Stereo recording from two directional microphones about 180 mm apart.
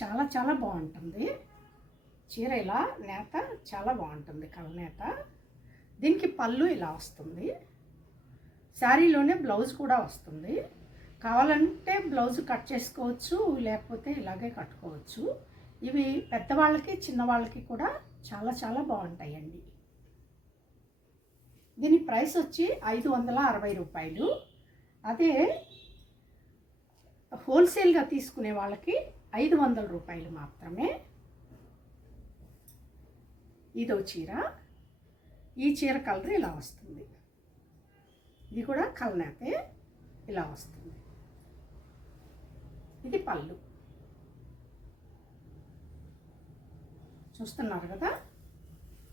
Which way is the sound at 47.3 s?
20° right (ahead or behind).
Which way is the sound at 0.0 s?
10° right (ahead or behind).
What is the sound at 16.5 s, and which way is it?
Speech, 15° right (ahead or behind).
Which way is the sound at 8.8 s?
5° right (ahead or behind).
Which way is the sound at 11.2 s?
10° right (ahead or behind).